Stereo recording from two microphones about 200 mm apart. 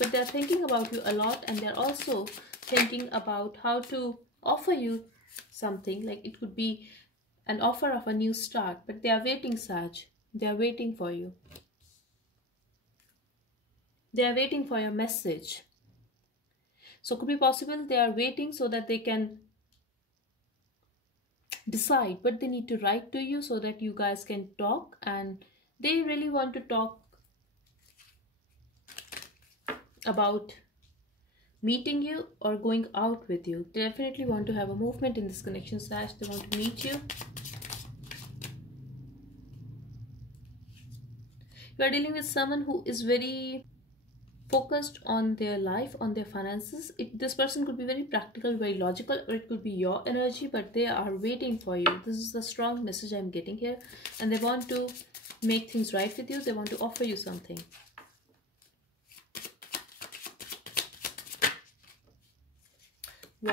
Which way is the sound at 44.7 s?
50° left (ahead or behind).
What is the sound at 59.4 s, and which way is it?
Shuffling cards, 50° left (ahead or behind).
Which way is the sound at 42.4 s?
50° left (ahead or behind).